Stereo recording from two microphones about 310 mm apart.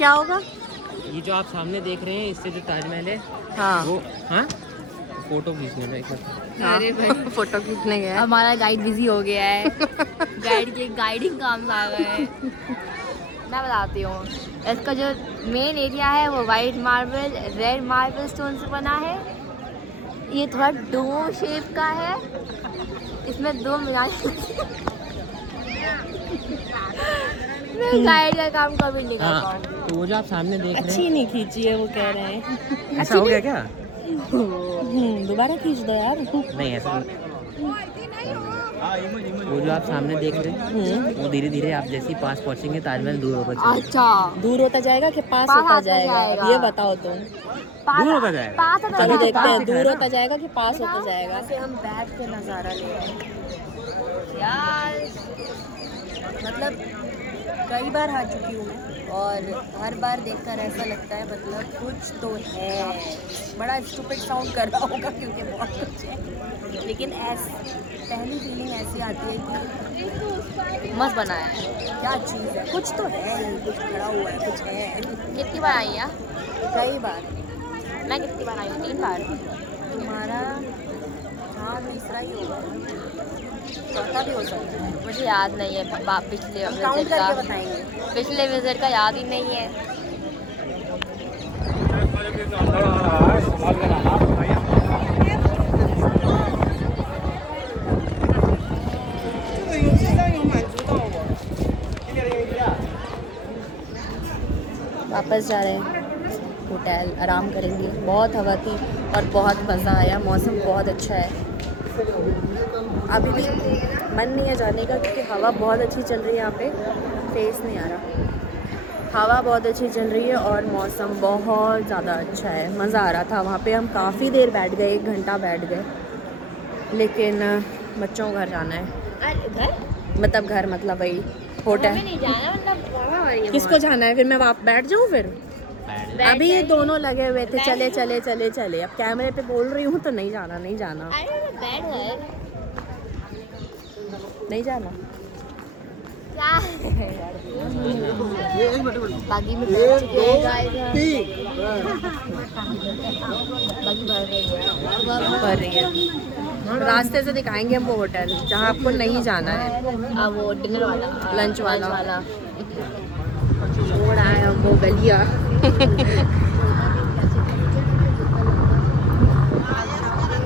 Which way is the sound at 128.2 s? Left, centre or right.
Centre.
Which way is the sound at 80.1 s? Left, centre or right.
Centre.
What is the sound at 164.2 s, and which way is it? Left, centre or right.
Speech, right.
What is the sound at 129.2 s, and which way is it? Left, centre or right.
A woman's voice, left.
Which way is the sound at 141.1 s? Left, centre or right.
Left.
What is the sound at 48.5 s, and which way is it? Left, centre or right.
Speech, centre.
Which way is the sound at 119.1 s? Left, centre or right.
Centre.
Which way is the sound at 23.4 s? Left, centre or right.
Centre.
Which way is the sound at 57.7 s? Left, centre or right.
Centre.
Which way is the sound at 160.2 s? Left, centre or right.
Centre.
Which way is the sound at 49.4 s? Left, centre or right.
Centre.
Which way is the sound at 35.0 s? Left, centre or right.
Left.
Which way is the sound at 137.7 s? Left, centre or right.
Centre.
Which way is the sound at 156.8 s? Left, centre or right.
Centre.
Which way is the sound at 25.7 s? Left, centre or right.
Left.